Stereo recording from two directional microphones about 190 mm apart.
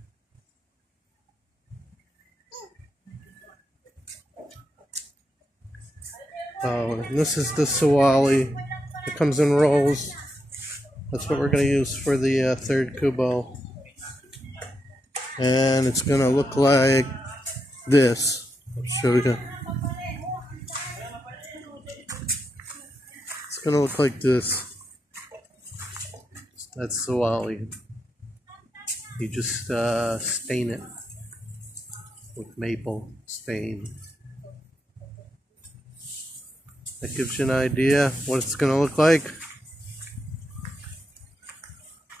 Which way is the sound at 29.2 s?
Centre (ahead or behind).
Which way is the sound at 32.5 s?
Centre (ahead or behind).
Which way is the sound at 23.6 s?
20° left (ahead or behind).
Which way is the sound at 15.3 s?
25° left (ahead or behind).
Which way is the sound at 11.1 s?
Centre (ahead or behind).